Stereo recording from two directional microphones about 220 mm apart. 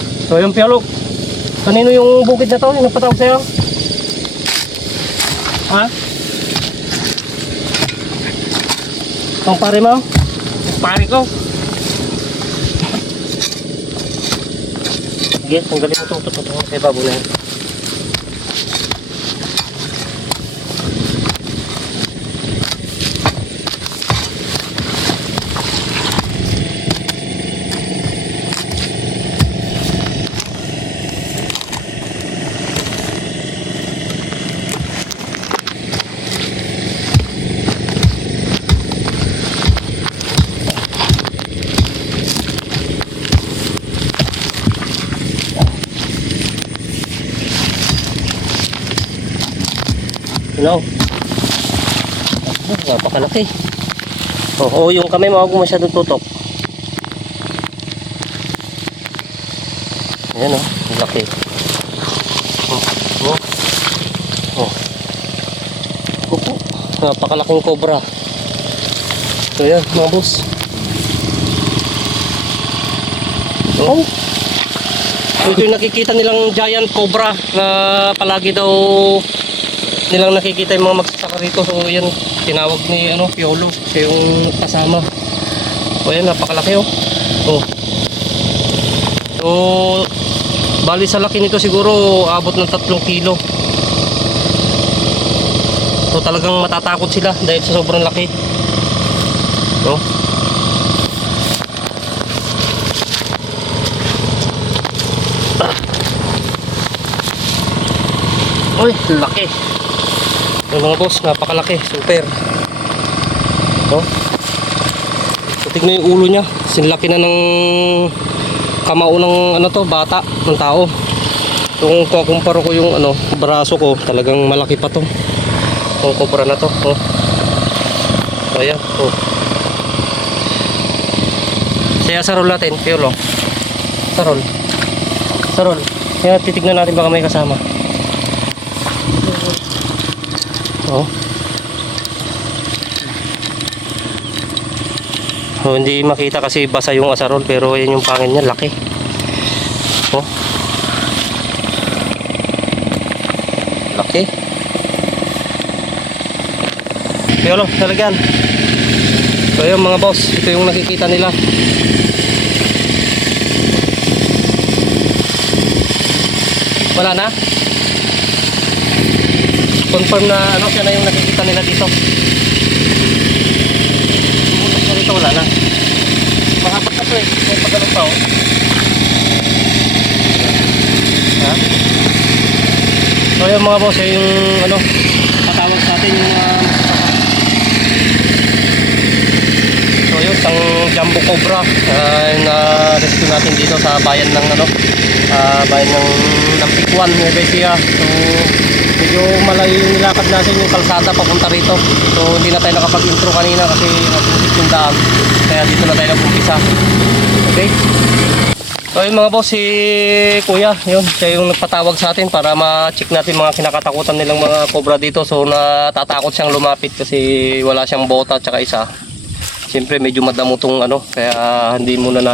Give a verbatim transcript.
So yung Pialok, kanino yung bukid na to? Yung nagpatawag sa'yo? Ha? Itong pare mo? Pare ko. Sige, tanggalin mo ito. Ito, ito, ito. Sa ibabo na yan. No. Oh, napakalaki. Oo, yung kamay mo, huwag mo masyadong tutok. Ayan o, oh, laki. Oh, oh. Oh. Opo, napakalaking cobra. So yan, mga boss. Oh. Ito yung nakikita nilang giant cobra na palagi daw nilang nakikita yung mga magsasaka rito. So yan, tinawag ni ano, Piolo, siya yung kasama. So yan, napakalaki oh. Oh. So bali sa laki nito siguro abot ng tatlong kilo. So talagang matatakot sila dahil sa sobrang laki. No? Uy, laki. Yung mga boss, napakalaki, super. No? So tignan yung ulo niya, sinlaki na ng kamao ng ano to, bata, ng tao. So kung kukumpara ko yung ano, braso ko, talagang malaki pa to. Kung kumpara na to, oh. So ayan, oh. Kaya sarol natin, Piolo. Sarol. Sarol. Kaya titignan natin baka may kasama. Oh. Oh, hindi makita kasi basa yung asarol, pero yan yung pangin niya, laki. Oh. Laki. Piolo, talagyan. So yun mga boss, ito yung nakikita nila. Wala na? Confirm na ano, siya na yung nakikita nila dito. Sumutok na rito, wala na. Mahapat na ito eh, may pagano'n pa oh. Ha? So yun mga boss, yung ano, patawag sa atin yung uh, so yun, isang jumbo cobra uh, na rescue natin dito sa bayan ng ano, uh, bayan ng Nampikwan, Nueva Ecija. So medyo malayo yung nilakad natin yung kalsada papunta rito. So hindi na tayo nakapag-intro kanina kasi napusit yung daan, kaya dito na tayo nag-umpisa. Okay, so yun mga boss, si kuya yun, siya yung nagpatawag sa atin para ma-check natin mga kinakatakutan nilang mga cobra dito. So natatakot siyang lumapit kasi wala siyang bota at saka isa. Siyempre medyo madamo tong ano, kaya hindi muna na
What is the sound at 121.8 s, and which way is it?
Speech, 5° left (ahead or behind).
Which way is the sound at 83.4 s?
45° right (ahead or behind).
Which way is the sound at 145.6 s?
10° right (ahead or behind).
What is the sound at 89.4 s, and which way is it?
Vehicle, 5° right (ahead or behind).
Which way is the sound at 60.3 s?
15° right (ahead or behind).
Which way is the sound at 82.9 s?
25° right (ahead or behind).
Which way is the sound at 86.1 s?
5° right (ahead or behind).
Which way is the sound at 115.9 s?
20° left (ahead or behind).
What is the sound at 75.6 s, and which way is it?
Speech, 20° right (ahead or behind).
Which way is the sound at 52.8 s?
35° right (ahead or behind).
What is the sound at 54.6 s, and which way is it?
Speech, 15° right (ahead or behind).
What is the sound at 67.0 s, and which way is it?
Speech, 25° right (ahead or behind).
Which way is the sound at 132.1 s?
5° left (ahead or behind).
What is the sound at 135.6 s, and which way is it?
Speech, 10° left (ahead or behind).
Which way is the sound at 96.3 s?
5° right (ahead or behind).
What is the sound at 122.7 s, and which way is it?
Speech, 20° left (ahead or behind).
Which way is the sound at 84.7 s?
35° right (ahead or behind).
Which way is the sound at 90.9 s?
5° right (ahead or behind).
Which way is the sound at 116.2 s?
30° left (ahead or behind).